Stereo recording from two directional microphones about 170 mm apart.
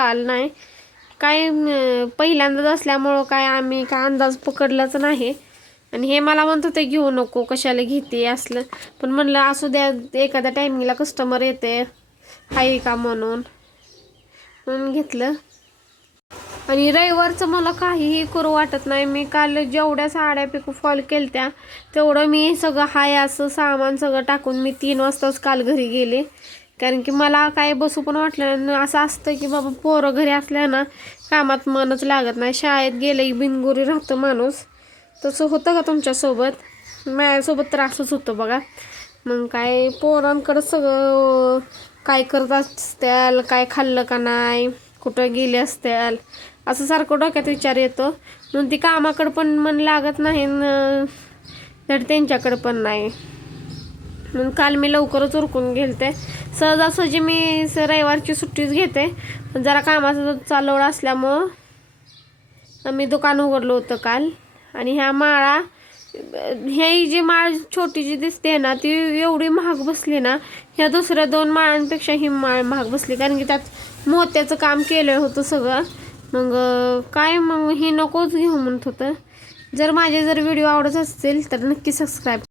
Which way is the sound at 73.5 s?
15° left (ahead or behind).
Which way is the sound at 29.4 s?
25° left (ahead or behind).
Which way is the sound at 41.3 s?
25° left (ahead or behind).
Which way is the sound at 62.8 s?
10° left (ahead or behind).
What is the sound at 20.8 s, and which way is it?
A woman's voice, 15° left (ahead or behind).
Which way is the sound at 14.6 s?
15° left (ahead or behind).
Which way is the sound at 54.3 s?
10° left (ahead or behind).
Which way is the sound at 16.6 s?
20° left (ahead or behind).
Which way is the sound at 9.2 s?
15° left (ahead or behind).